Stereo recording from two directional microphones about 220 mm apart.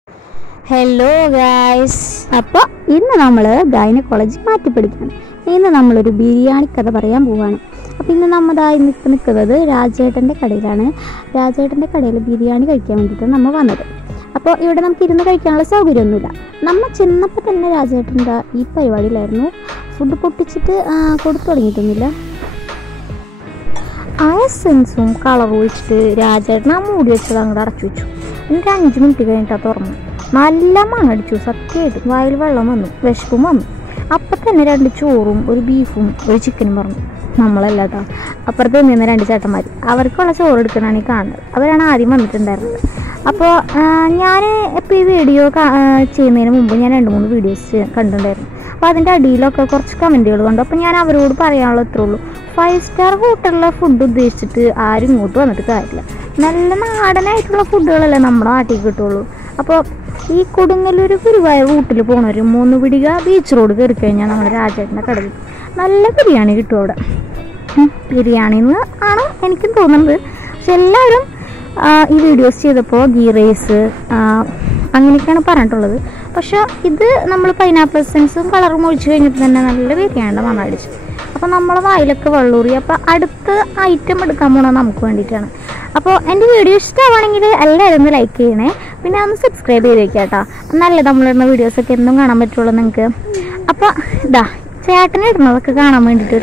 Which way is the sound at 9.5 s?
20° left (ahead or behind).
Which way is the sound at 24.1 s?
15° left (ahead or behind).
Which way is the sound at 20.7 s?
20° left (ahead or behind).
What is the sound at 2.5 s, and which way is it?
A woman's voice, 15° left (ahead or behind).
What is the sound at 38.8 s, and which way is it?
Speech, 15° left (ahead or behind).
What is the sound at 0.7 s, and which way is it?
Speech, 40° left (ahead or behind).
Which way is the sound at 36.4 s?
25° left (ahead or behind).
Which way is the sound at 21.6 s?
Centre (ahead or behind).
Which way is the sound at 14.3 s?
15° left (ahead or behind).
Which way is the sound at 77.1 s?
Centre (ahead or behind).